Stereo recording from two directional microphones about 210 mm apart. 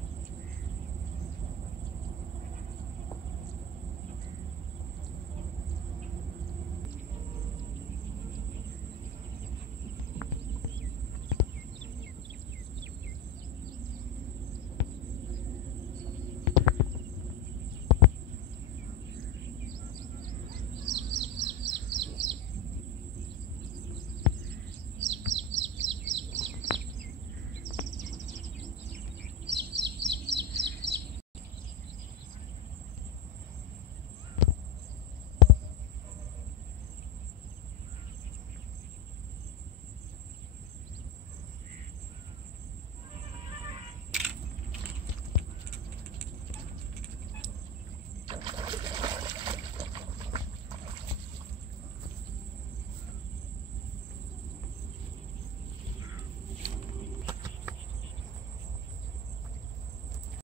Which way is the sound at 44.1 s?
Centre (ahead or behind).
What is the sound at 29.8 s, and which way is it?
Bird, 55° right (ahead or behind).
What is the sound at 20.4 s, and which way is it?
Bird, 60° right (ahead or behind).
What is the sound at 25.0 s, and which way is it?
Bird, 60° right (ahead or behind).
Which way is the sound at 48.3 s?
25° right (ahead or behind).